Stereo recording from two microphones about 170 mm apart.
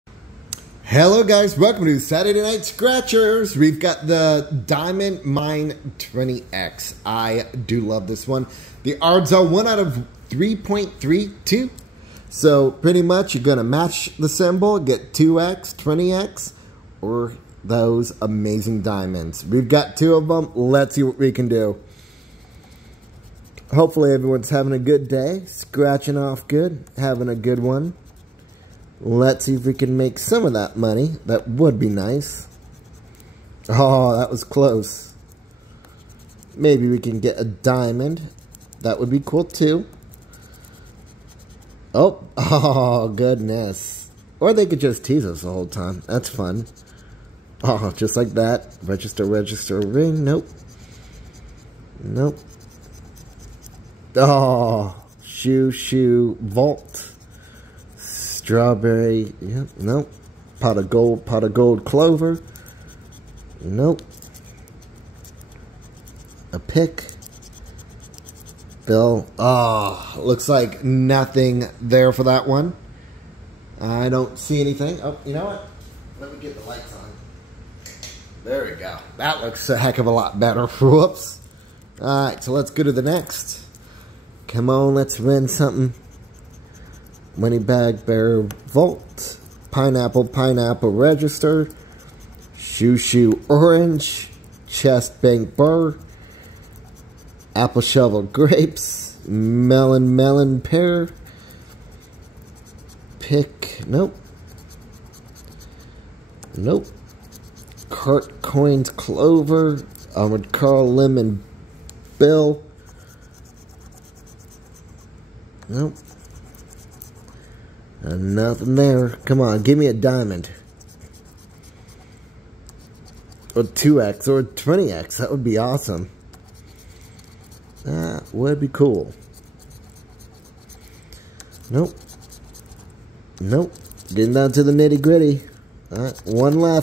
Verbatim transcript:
Hello guys, welcome to Saturday Night Scratchers. We've got the Diamond Mine twenty X. I do love this one. The odds are one out of three point three two. So pretty much you're gonna match the symbol, get two X, twenty X, or those amazing diamonds. We've got two of them. Let's see what we can do. Hopefully everyone's having a good day, scratching off good, having a good one. Let's see if we can make some of that money. That would be nice. Oh, that was close. Maybe we can get a diamond. That would be cool too. Oh, oh goodness. Or they could just tease us the whole time. That's fun. Oh, just like that. Register, register, ring. Nope. Nope. Oh, shoe, shoe, vault. Strawberry, yep, nope. Pot of gold, pot of gold clover. Nope. A pick. Bill. Oh, looks like nothing there for that one. I don't see anything. Oh, you know what? Let me get the lights on. There we go. That looks a heck of a lot better. Whoops. Alright, so let's go to the next. Come on, let's win something. Money bag, bear, vault, pineapple, pineapple, register, shoe, shoe, orange, chest, bank, bar, apple, shovel, grapes, melon, melon, pear, pick, nope, nope, cart, coins, clover, Armored Carl, lemon, bill, nope. Uh, nothing there. Come on, give me a diamond. Or two X or twenty X. That would be awesome. That would be cool. Nope. Nope. Getting down to the nitty gritty. Alright, one left.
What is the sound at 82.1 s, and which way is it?
Speech, 25° right (ahead or behind).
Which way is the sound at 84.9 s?
15° right (ahead or behind).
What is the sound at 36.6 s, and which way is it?
Speech, 25° right (ahead or behind).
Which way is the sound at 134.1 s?
20° right (ahead or behind).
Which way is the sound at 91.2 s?
15° right (ahead or behind).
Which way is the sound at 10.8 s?
60° right (ahead or behind).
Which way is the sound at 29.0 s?
15° right (ahead or behind).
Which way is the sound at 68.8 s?
20° right (ahead or behind).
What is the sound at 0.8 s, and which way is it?
Speech, 45° right (ahead or behind).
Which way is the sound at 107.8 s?
35° right (ahead or behind).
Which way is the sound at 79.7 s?
35° right (ahead or behind).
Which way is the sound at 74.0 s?
30° right (ahead or behind).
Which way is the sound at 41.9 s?
25° right (ahead or behind).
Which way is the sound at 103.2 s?
30° right (ahead or behind).